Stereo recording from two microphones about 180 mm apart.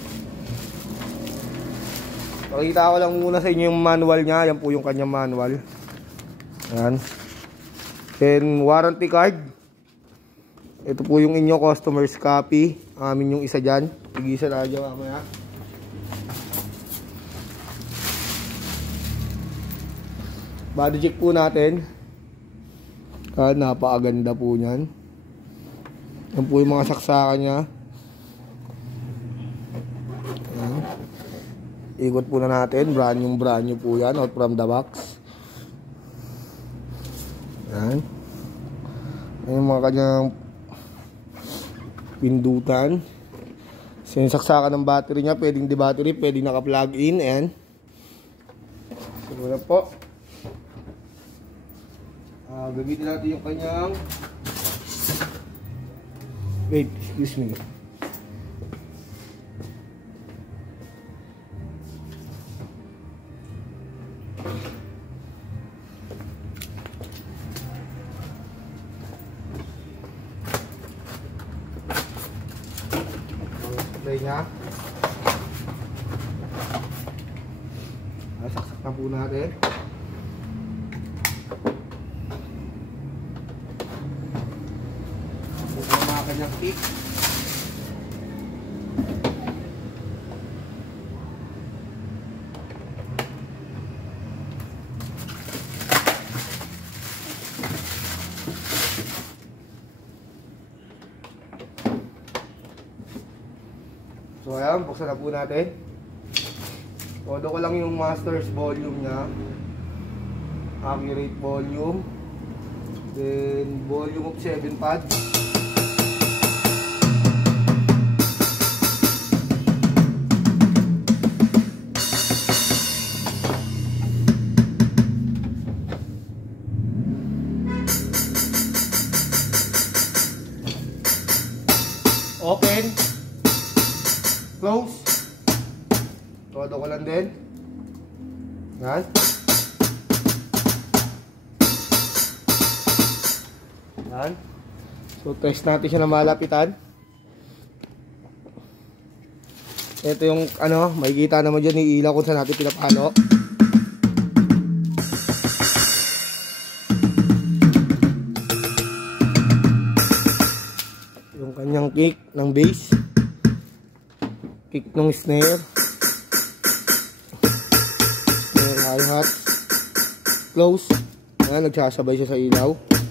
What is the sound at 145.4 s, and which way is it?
Speech, 30° left (ahead or behind).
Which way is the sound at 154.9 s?
15° right (ahead or behind).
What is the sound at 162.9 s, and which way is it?
Beatboxing, 15° right (ahead or behind).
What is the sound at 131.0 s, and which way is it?
Music, centre (ahead or behind).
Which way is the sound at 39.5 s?
15° left (ahead or behind).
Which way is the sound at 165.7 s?
15° right (ahead or behind).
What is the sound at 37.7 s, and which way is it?
Vehicle, 20° left (ahead or behind).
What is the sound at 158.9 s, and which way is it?
Music, 10° right (ahead or behind).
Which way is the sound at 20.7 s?
25° left (ahead or behind).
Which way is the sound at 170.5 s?
30° left (ahead or behind).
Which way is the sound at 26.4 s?
30° left (ahead or behind).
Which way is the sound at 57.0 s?
50° right (ahead or behind).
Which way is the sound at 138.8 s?
Centre (ahead or behind).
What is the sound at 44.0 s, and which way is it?
Speech, 30° left (ahead or behind).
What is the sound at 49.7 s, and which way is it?
Speech, 15° left (ahead or behind).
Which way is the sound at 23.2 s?
25° left (ahead or behind).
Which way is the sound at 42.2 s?
30° left (ahead or behind).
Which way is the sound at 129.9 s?
Centre (ahead or behind).